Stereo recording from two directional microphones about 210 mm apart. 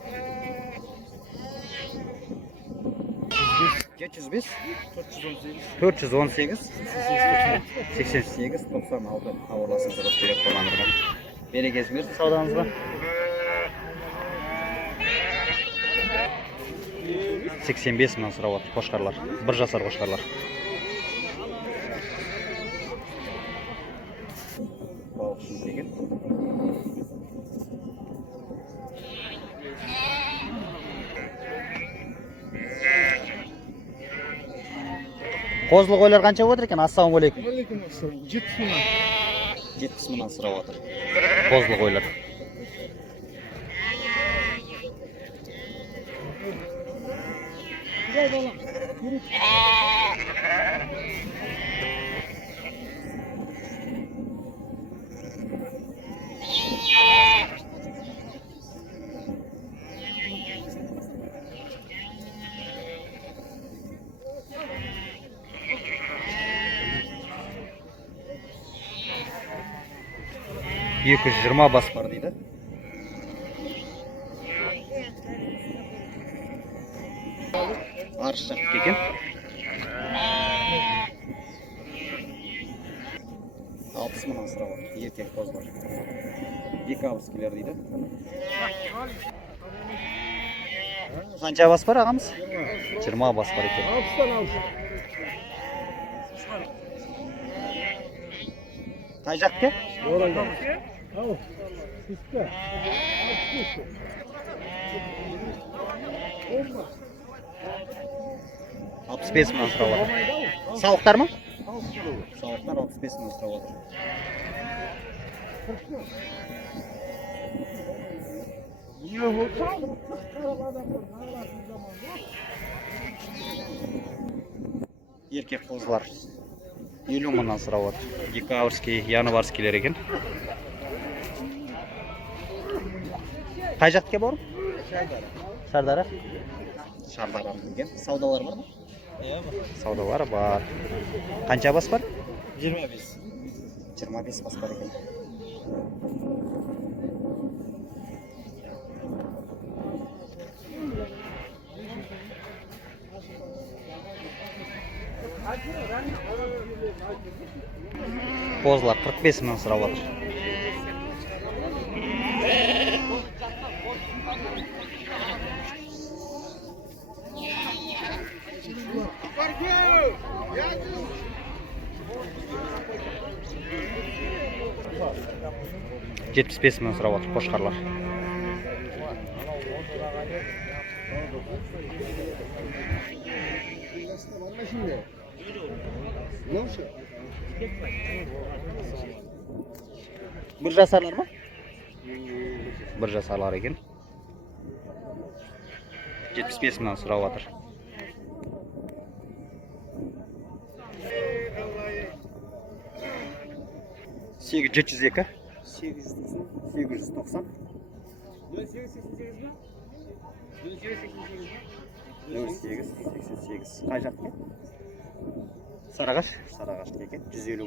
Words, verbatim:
жеті жүз бес төрт жүз он сегіз сексен сегіз тоқсан алты хабарласыңыздар осы телефон номерге. Берекесі берсін саудаңызға. сексен бес мыңнан сұрап отыр қошқарлар, бір жасар қошқарлар. Балық үшін деген. Қозылы қойлар қанша отыр екен? Ассалаумағалейкум. жетпіс мыңнан. жетпіс мыңнан сұрап отыр. Қозылы қойлар. екі жүз жиырма бас бар дейді. Арыс жақтық екен. алпыс мыңнан сұрап отыр. Ертең қозылар. Декабрьскілер дейді. Қанша бас бар ағамыз? жиырма бас бар екен. Қай жақты? алпыс бес мыңнан сұрап отыр. Сауықтар ма? Сауықтар алпыс бес мыңнан сұрап отыр. Еркек қозылар елу мыңнан сұрап отыр. Декабрьский, январьскийлер екен. Қай жаққа барым? Шардара. Шардара деген. Саудалар бар ма? Саудалар бар. Қанша бас бар? жиырма бес. жиырма бес бас бар екен. Қозылар қырық бес мыңнан сұрап отыр. жетпіс бес мыңнан сұрап отыр қошқарлар. Bir жасарлар ма? Bir жасарлар екен. жетпіс бес мыңнан сұрап отыр. сегіз жүз екі. сегіз жүз тоқсан. нөл сегіз сексен сегіз ба? нөл сегіз сексен сегіз. Қай жақты? Сарыағаш. Сарыағашты екен. жүз елу.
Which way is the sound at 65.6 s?
55° left (ahead or behind).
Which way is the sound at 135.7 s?
15° left (ahead or behind).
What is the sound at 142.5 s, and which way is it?
A man's voice, 40° left (ahead or behind).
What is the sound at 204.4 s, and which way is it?
Speech, 5° left (ahead or behind).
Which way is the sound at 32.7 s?
55° left (ahead or behind).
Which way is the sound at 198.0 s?
55° left (ahead or behind).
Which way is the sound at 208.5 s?
50° left (ahead or behind).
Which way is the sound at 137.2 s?
5° left (ahead or behind).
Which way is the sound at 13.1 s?
15° left (ahead or behind).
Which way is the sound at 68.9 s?
50° right (ahead or behind).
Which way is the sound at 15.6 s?
45° right (ahead or behind).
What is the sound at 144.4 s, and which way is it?
Speech, 10° left (ahead or behind).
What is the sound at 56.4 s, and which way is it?
Sheep, 30° right (ahead or behind).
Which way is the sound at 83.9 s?
Centre (ahead or behind).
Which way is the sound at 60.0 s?
50° left (ahead or behind).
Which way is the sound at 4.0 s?
5° left (ahead or behind).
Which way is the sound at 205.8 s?
55° left (ahead or behind).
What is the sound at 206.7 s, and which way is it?
Speech, 15° left (ahead or behind).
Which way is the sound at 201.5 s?
45° left (ahead or behind).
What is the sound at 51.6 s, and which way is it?
Sheep, 40° left (ahead or behind).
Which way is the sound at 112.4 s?
10° right (ahead or behind).